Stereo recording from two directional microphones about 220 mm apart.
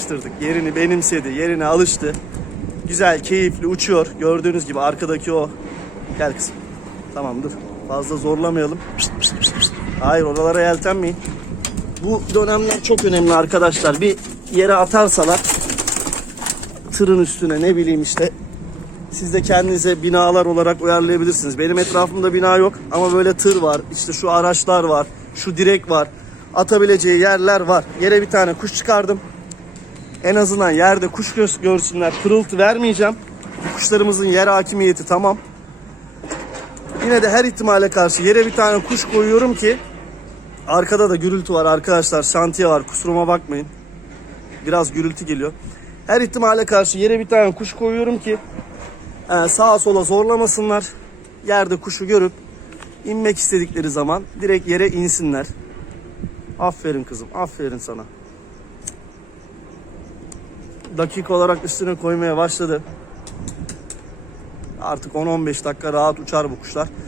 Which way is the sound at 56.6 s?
10° left (ahead or behind).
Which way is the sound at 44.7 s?
15° left (ahead or behind).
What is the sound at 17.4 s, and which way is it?
Speech, 10° left (ahead or behind).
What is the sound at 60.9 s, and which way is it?
A man's voice, 10° left (ahead or behind).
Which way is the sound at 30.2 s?
15° left (ahead or behind).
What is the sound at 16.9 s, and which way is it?
Speech, 10° right (ahead or behind).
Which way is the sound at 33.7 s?
15° left (ahead or behind).